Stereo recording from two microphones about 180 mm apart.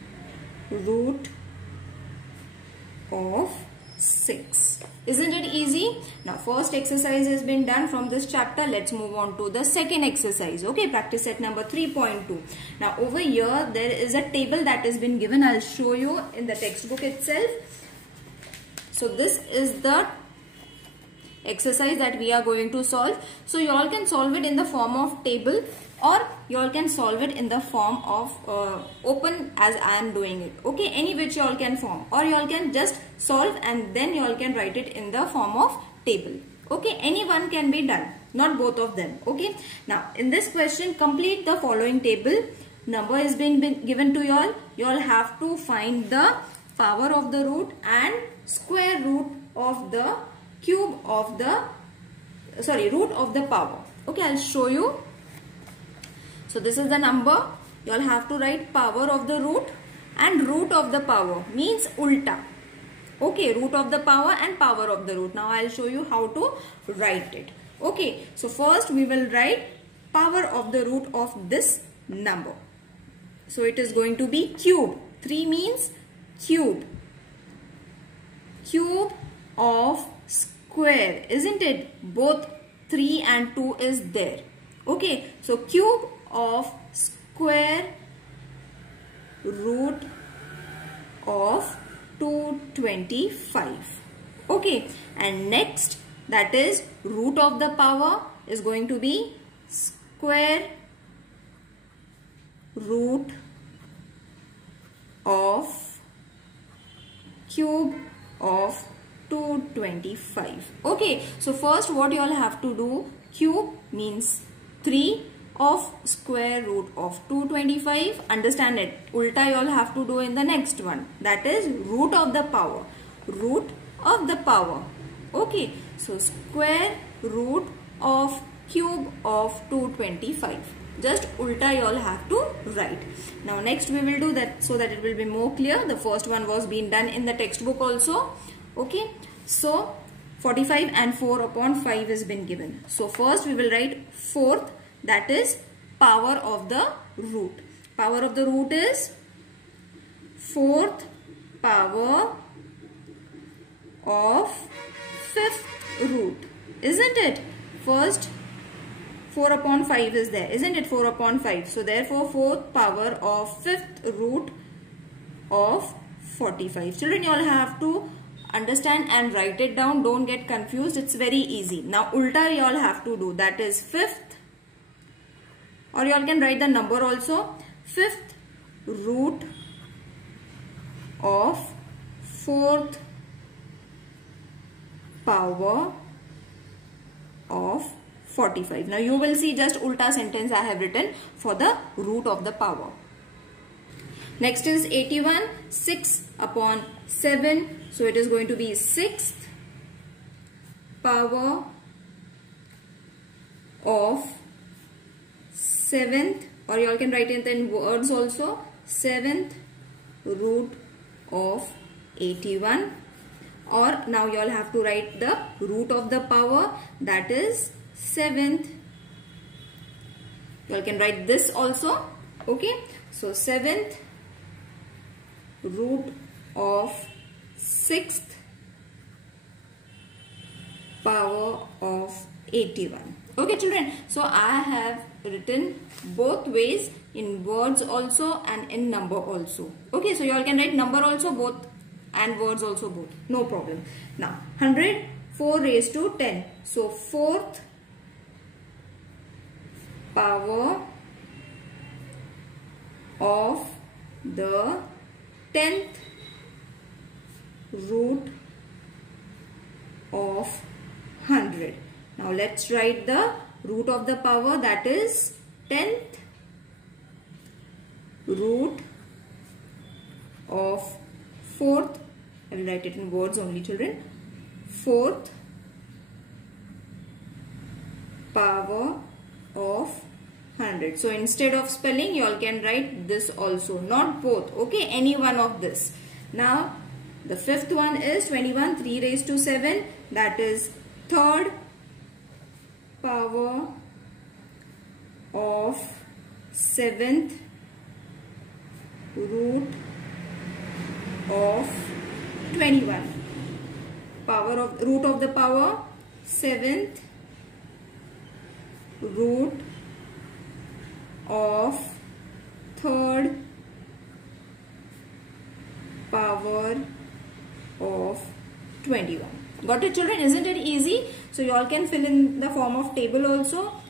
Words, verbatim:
root of six. Isn't it easy? Now first exercise has been done from this chapter. Let's move on to the second exercise. Okay, practice set number three point two. Now over here there is a table that has been given. I'll show you in the textbook itself. So this is the exercise that we are going to solve. So you all can solve it in the form of table, or you all can solve it in the form of uh, open as I am doing it. Okay, any which you all can form, or you all can just solve and then you all can write it in the form of table. Okay, any one can be done, not both of them. Okay, now in this question, complete the following table. Number is being been given to you all. You all have to find the power of the root and square root of the cube of the sorry root of the power. Okay, I'll show you. So this is the number. You all have to write power of the root and root of the power, means ulta. Okay, root of the power and power of the root. Now I'll show you how to write it. Okay, so first we will write power of the root of this number. So it is going to be cube. three means cube. Cube of square, isn't it? Both three and two is there. Okay, so cube of square root of two hundred twenty-five. Okay, and next, that is root of the power is going to be square root of cube of two hundred twenty-five. Okay, so first what you all have to do, cube means three of square root of two hundred twenty-five. Understand it. Ulta you all have to do in the next one. That is root of the power. Root of the power. Okay, so square root of cube of two hundred twenty-five. Just ulta you all have to write. Now next we will do that so that it will be more clear. The first one was being done in the textbook also. Okay, so forty-five and four upon five has been given. So first we will write fourth, that is power of the root. Power of the root is fourth power of fifth root, isn't it? First four upon five is there, isn't it? four upon five. So therefore fourth power of fifth root of forty-five. Children, you all have to understand and write it down. Don't get confused. It's very easy. Now ulta you all have to do. That is fifth or you all can write the number also. Fifth root of fourth power of forty-five. Now you will see just ulta sentence I have written for the root of the power. Next is eighty-one. six upon seven. So it is going to be sixth power of seventh, or you all can write it in words also. seventh root of eighty-one. Or now you all have to write the root of the power, that is seventh. You all can write this also. Okay. So seventh root of sixth power of eighty-one. Okay children, so I have written both ways, in words also and in number also. Okay, so you all can write number also both and words also both, no problem. Now one hundred, four raised to ten. So fourth power of the tenth root of one hundred. Now let's write the root of the power, that is tenth root of fourth. I will write it in words only children. Fourth power of one hundred. So instead of spelling you all can write this also, not both. Okay, any one of this. Now the fifth one is twenty-one. three raised to seven, that is third power of seventh root of twenty-one. Power of root of the power, seventh root of third power of twenty-one. Got it children? Isn't it easy? So you all can fill in the form of table also.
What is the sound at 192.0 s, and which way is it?
A woman's voice, 30° left (ahead or behind).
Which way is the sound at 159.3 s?
45° left (ahead or behind).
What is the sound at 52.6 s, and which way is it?
A woman's voice, 40° left (ahead or behind).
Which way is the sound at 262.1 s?
45° left (ahead or behind).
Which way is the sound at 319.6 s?
40° left (ahead or behind).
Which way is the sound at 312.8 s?
45° left (ahead or behind).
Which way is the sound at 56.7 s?
35° left (ahead or behind).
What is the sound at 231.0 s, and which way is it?
A child's voice, 45° left (ahead or behind).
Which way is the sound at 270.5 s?
45° left (ahead or behind).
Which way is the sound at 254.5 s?
50° left (ahead or behind).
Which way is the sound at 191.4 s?
45° left (ahead or behind).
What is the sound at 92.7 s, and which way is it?
A woman's voice, 40° left (ahead or behind).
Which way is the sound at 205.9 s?
45° left (ahead or behind).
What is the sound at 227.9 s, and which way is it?
A woman's voice, 40° left (ahead or behind).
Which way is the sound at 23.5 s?
30° left (ahead or behind).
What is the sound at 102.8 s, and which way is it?
A woman's voice, 35° left (ahead or behind).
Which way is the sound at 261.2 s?
45° left (ahead or behind).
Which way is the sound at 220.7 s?
40° left (ahead or behind).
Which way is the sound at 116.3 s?
35° left (ahead or behind).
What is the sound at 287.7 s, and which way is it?
A woman's voice, 45° left (ahead or behind).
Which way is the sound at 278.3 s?
45° left (ahead or behind).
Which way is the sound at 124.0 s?
35° left (ahead or behind).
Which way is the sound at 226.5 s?
45° left (ahead or behind).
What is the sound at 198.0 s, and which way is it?
A woman's voice, 50° left (ahead or behind).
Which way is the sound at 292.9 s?
45° left (ahead or behind).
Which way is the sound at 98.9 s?
50° left (ahead or behind).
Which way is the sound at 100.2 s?
40° left (ahead or behind).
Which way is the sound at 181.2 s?
45° left (ahead or behind).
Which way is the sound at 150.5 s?
45° left (ahead or behind).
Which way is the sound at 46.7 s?
60° left (ahead or behind).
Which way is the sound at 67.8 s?
40° left (ahead or behind).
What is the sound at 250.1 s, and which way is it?
A woman's voice, 50° left (ahead or behind).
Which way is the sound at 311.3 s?
40° left (ahead or behind).